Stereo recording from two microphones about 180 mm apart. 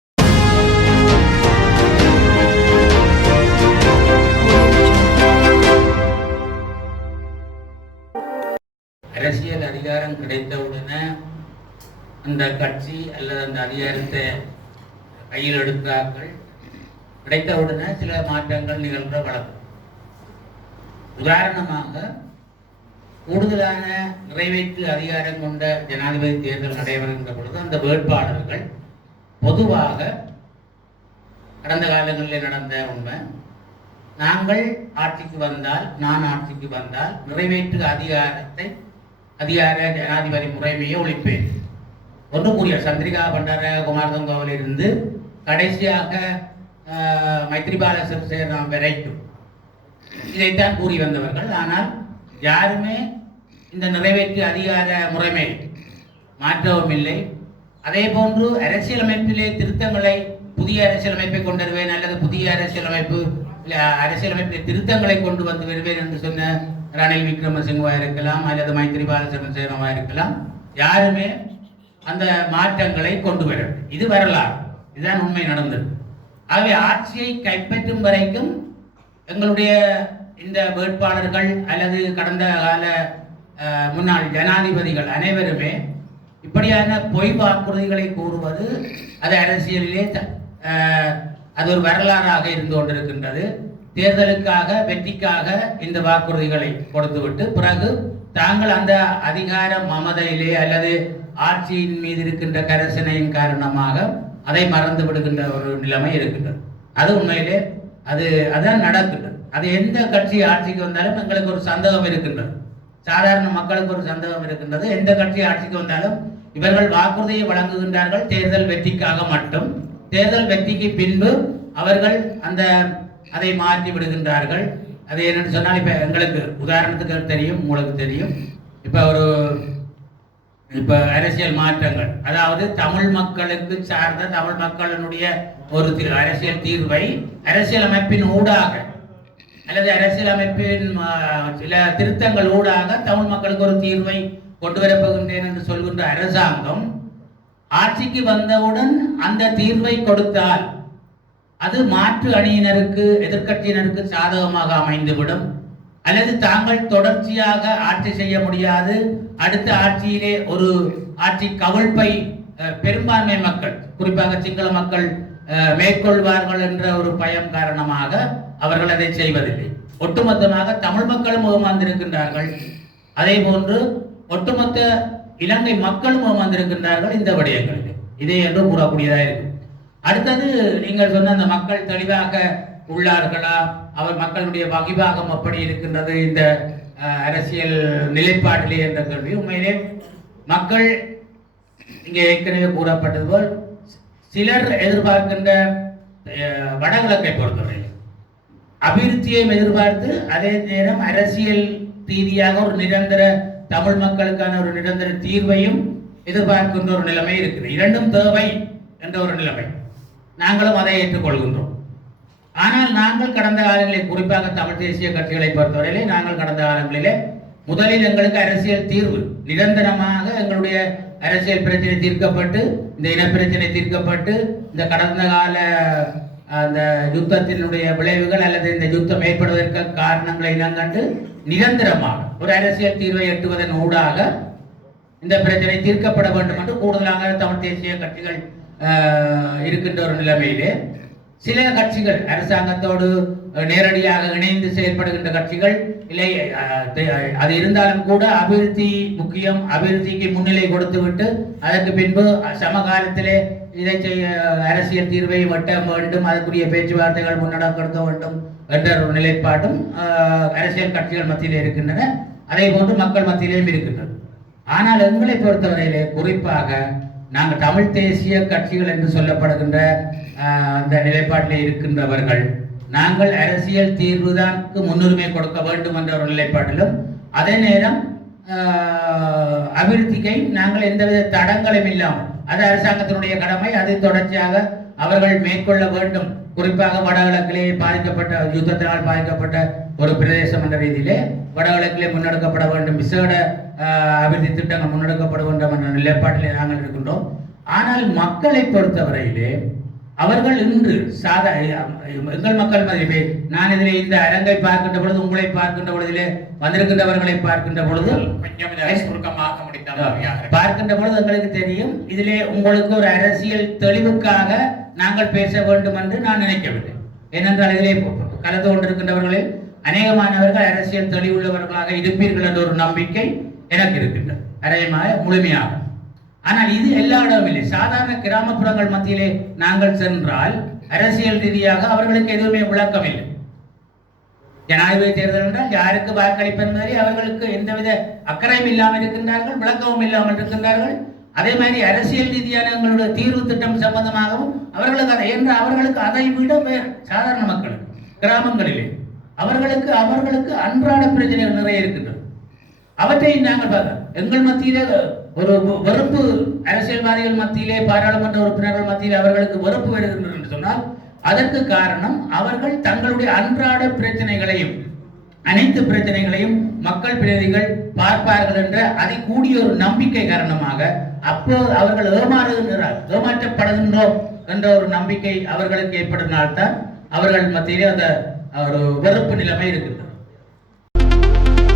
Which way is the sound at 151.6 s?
60° left (ahead or behind).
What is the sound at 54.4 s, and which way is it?
A man's voice, 60° left (ahead or behind).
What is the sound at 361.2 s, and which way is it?
A man's voice, 55° left (ahead or behind).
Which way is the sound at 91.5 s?
60° left (ahead or behind).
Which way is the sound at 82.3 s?
60° left (ahead or behind).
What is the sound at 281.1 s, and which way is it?
A man's voice, 60° left (ahead or behind).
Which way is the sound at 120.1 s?
60° left (ahead or behind).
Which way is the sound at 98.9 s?
60° left (ahead or behind).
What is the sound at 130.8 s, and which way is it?
A man's voice, 60° left (ahead or behind).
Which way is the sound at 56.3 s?
60° left (ahead or behind).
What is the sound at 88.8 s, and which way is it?
A man's voice, 55° left (ahead or behind).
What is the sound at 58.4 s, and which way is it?
A man's voice, 60° left (ahead or behind).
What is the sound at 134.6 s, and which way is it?
A man's voice, 60° left (ahead or behind).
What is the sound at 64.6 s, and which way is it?
A man's voice, 60° left (ahead or behind).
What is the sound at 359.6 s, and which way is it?
A man's voice, 55° left (ahead or behind).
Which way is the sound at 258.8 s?
60° left (ahead or behind).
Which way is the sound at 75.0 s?
60° left (ahead or behind).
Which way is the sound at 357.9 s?
60° left (ahead or behind).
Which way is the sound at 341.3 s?
60° left (ahead or behind).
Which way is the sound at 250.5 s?
60° left (ahead or behind).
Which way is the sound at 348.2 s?
65° left (ahead or behind).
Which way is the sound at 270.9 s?
60° left (ahead or behind).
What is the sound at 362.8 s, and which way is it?
A man's voice, 60° left (ahead or behind).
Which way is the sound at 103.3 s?
60° left (ahead or behind).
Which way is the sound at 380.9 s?
Centre (ahead or behind).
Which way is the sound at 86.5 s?
60° left (ahead or behind).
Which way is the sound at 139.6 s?
60° left (ahead or behind).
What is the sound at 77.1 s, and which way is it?
A man's voice, 60° left (ahead or behind).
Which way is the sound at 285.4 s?
60° left (ahead or behind).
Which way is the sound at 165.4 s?
60° left (ahead or behind).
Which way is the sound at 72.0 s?
60° left (ahead or behind).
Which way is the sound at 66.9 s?
60° left (ahead or behind).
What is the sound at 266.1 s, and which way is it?
A man's voice, 60° left (ahead or behind).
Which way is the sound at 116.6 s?
60° left (ahead or behind).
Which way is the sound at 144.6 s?
60° left (ahead or behind).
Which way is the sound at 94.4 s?
60° left (ahead or behind).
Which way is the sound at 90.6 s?
60° left (ahead or behind).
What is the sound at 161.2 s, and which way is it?
A man's voice, 60° left (ahead or behind).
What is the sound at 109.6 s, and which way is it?
Speech, 60° left (ahead or behind).